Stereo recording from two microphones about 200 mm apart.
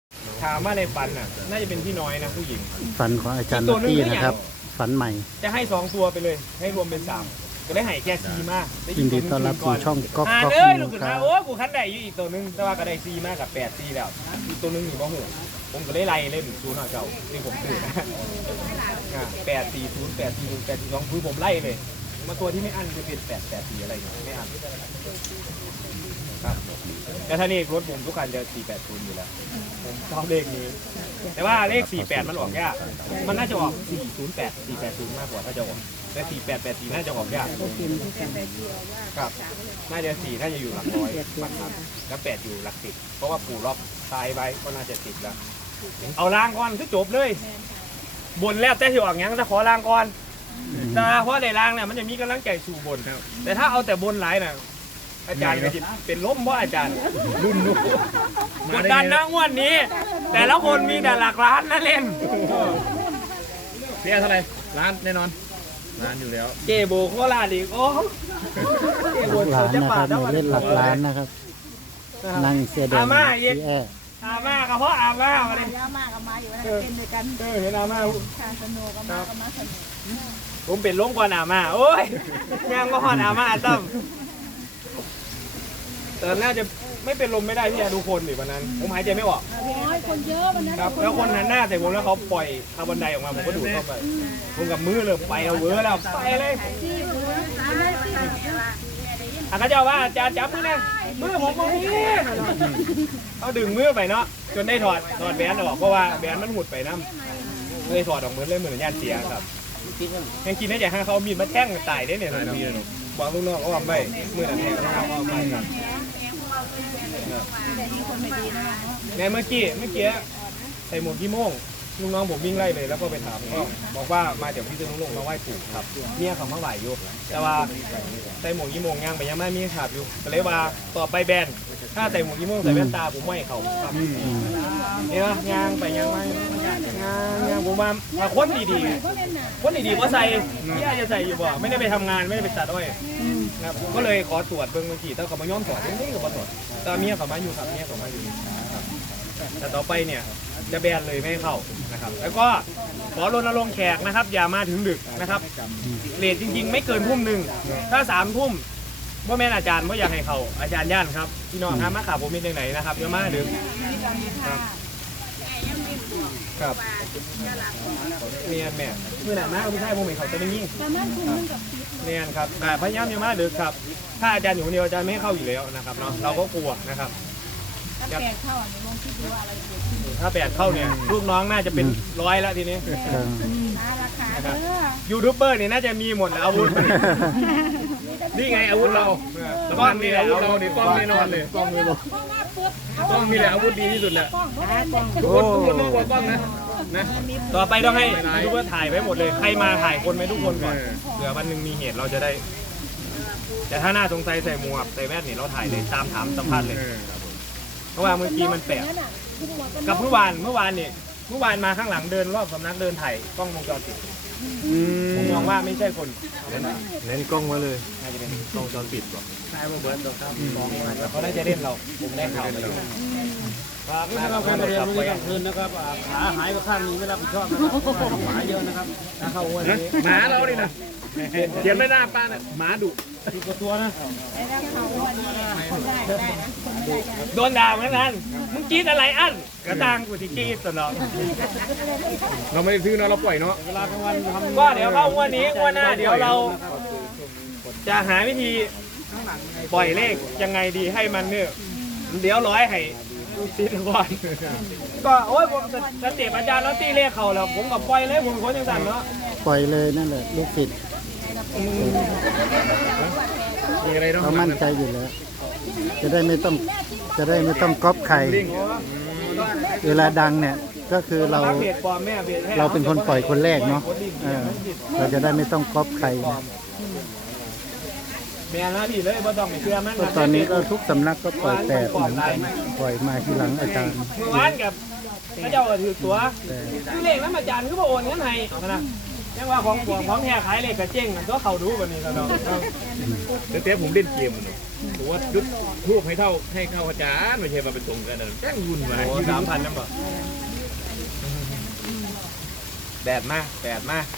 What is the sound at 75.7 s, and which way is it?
Speech, 25° right (ahead or behind).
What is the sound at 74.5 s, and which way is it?
Speech, 15° left (ahead or behind).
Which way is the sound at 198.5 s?
Centre (ahead or behind).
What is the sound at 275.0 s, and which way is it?
Speech, 10° right (ahead or behind).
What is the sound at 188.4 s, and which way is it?
Speech, 60° right (ahead or behind).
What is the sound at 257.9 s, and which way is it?
Speech, centre (ahead or behind).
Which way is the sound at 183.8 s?
35° right (ahead or behind).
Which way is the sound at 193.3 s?
55° right (ahead or behind).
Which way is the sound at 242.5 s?
60° right (ahead or behind).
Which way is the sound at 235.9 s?
30° right (ahead or behind).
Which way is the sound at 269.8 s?
10° right (ahead or behind).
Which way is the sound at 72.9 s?
15° left (ahead or behind).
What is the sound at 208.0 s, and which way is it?
Speech, 5° left (ahead or behind).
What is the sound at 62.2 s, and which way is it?
Speech, 40° right (ahead or behind).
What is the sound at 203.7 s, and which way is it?
Speech, 5° left (ahead or behind).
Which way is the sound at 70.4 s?
30° right (ahead or behind).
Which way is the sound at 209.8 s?
5° left (ahead or behind).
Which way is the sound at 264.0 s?
60° right (ahead or behind).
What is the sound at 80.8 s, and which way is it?
Speech, 5° right (ahead or behind).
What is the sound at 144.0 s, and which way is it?
Speech, centre (ahead or behind).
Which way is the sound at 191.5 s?
30° right (ahead or behind).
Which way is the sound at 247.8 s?
5° left (ahead or behind).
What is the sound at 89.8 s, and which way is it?
Speech, 35° right (ahead or behind).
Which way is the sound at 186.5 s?
35° right (ahead or behind).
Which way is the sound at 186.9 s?
10° right (ahead or behind).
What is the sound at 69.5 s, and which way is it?
Speech, 30° right (ahead or behind).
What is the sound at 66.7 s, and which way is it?
Speech, centre (ahead or behind).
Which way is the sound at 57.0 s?
45° right (ahead or behind).